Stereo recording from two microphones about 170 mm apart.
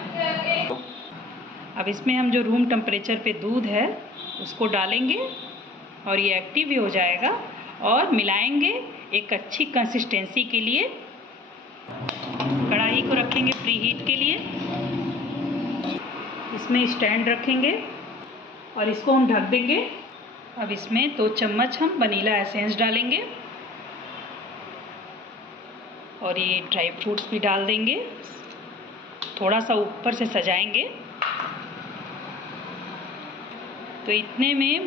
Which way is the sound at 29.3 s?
50° right (ahead or behind).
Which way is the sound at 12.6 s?
45° right (ahead or behind).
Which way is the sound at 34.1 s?
60° right (ahead or behind).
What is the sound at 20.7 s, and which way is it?
A woman's voice, 70° right (ahead or behind).